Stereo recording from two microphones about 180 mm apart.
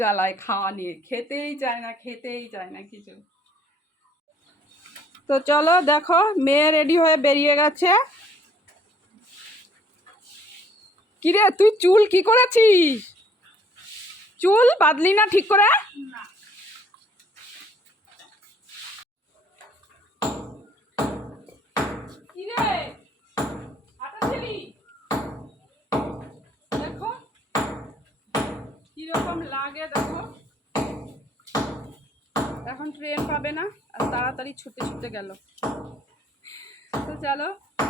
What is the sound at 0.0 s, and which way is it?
A woman's voice, 15° left (ahead or behind).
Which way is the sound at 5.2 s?
15° left (ahead or behind).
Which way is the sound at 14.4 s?
5° left (ahead or behind).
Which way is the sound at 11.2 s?
10° left (ahead or behind).